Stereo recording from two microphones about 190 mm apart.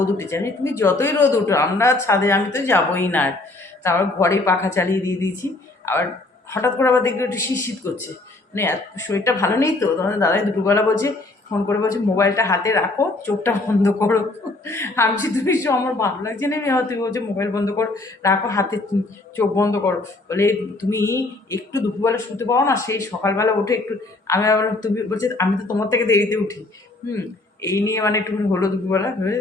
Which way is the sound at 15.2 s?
15° left (ahead or behind).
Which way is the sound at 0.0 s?
15° left (ahead or behind).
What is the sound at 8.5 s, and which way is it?
Speech, 15° left (ahead or behind).